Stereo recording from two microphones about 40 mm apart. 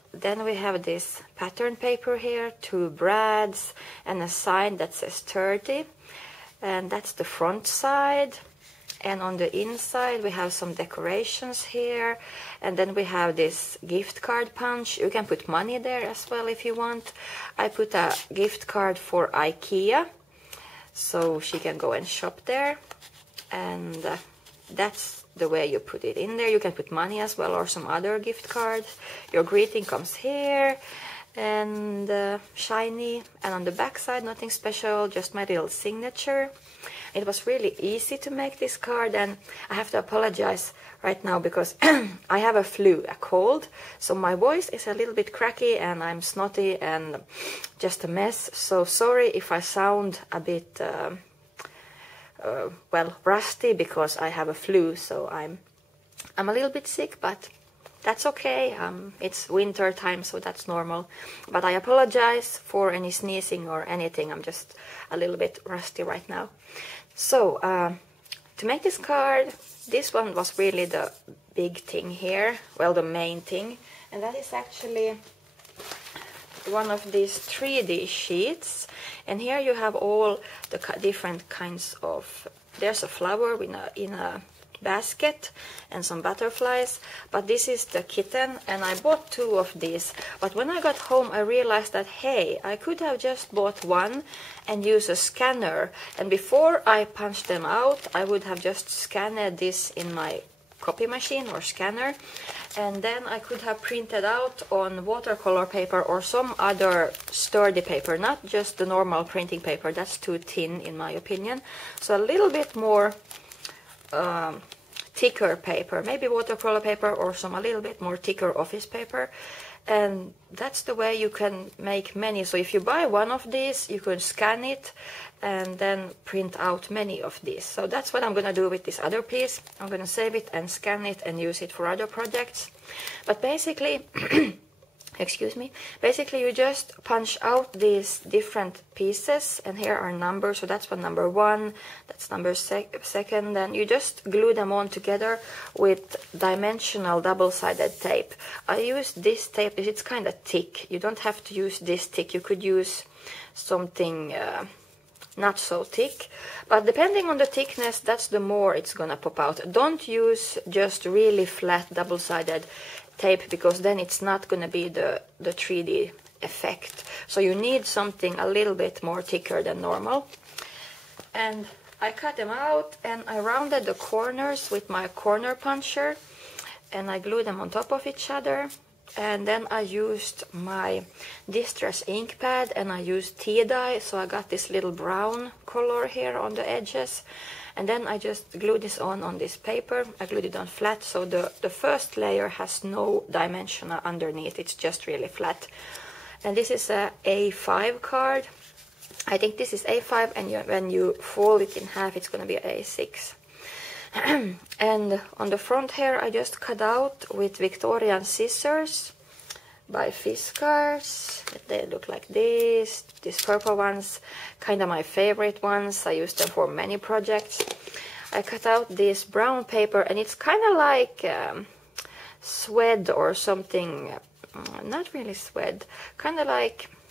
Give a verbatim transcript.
Then we have this pattern paper here, two brads and a sign that says thirty, and that's the front side. And on the inside we have some decorations here, and then we have this gift card punch. You can put money there as well if you want. I put a gift card for IKEA, so she can go and shop there, and uh, that's the way you put it in there. You can put money as well or some other gift cards. Your greeting comes here, and uh, shiny, and on the back side nothing special, just my little signature. It was really easy to make this card, and I have to apologize right now because I have a flu, a cold, so my voice is a little bit cracky and I'm snotty and just a mess. So sorry if I sound a bit uh, uh, well, rusty, because I have a flu, so I'm I'm a little bit sick, but that's okay. Um, it's winter time, so that's normal. But I apologize for any sneezing or anything. I'm just a little bit rusty right now. So uh, to make this card, this one was really the big thing here. Well, the main thing. And that is actually one of these three D sheets. And here you have all the different kinds of... There's a flower in a... In a basket and some butterflies, but this is the kitten, and I bought two of these. But when I got home I realized that, hey, I could have just bought one and use a scanner, and before I punched them out I would have just scanned this in my copy machine or scanner, and then I could have printed out on watercolor paper or some other sturdy paper, not just the normal printing paper. That's too thin in my opinion. So a little bit more Um, thicker paper, maybe watercolor paper or some a little bit more thicker office paper, and that's the way you can make many. So if you buy one of these, you can scan it and then print out many of these. So that's what I'm gonna do with this other piece. I'm gonna save it and scan it and use it for other projects. But basically excuse me, basically you just punch out these different pieces, and here are numbers, so that's one number one, that's number sec second, then you just glue them on together with dimensional double-sided tape. I used this tape, it's kind of thick. You don't have to use this thick, you could use something uh, not so thick, but depending on the thickness, that's the more it's gonna pop out. Don't use just really flat double-sided tape, because then it's not going to be the, the three D effect. So you need something a little bit more thicker than normal. And I cut them out and I rounded the corners with my corner puncher, and I glued them on top of each other. And then I used my Distress ink pad and I used tea dye, so I got this little brown color here on the edges. And then I just glued this on on this paper. I glued it on flat, so the, the first layer has no dimension underneath, it's just really flat. And this is a A five card. I think this is A five, and you, when you fold it in half, it's going to be A six. And on the front here, I just cut out with Victorian scissors by Fiskars. They look like this. These purple ones, kind of my favorite ones. I use them for many projects. I cut out this brown paper, and it's kind of like um, suede or something. Not really suede. Kind of like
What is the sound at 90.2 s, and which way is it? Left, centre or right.
Speech, centre.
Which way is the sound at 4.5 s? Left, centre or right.
Centre.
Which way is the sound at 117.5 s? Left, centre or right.
Centre.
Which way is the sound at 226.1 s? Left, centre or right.
Centre.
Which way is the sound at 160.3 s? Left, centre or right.
Centre.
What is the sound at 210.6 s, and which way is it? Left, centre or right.
A woman's voice, centre.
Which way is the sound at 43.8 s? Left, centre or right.
Centre.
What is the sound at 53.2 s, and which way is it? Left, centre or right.
Speech, centre.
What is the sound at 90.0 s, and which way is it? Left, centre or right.
Speech, centre.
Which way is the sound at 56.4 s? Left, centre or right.
Centre.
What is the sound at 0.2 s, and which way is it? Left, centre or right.
Speech, centre.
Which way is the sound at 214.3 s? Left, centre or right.
Centre.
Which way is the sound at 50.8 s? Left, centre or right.
Centre.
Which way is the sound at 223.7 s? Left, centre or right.
Centre.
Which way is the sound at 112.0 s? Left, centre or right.
Centre.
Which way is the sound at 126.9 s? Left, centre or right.
Centre.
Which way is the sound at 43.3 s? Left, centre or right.
Left.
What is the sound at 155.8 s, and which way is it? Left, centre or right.
Speech, centre.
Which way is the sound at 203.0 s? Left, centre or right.
Left.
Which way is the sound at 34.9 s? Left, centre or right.
Centre.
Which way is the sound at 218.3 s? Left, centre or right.
Centre.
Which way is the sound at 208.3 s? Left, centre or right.
Centre.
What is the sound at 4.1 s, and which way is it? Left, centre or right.
A woman's voice, centre.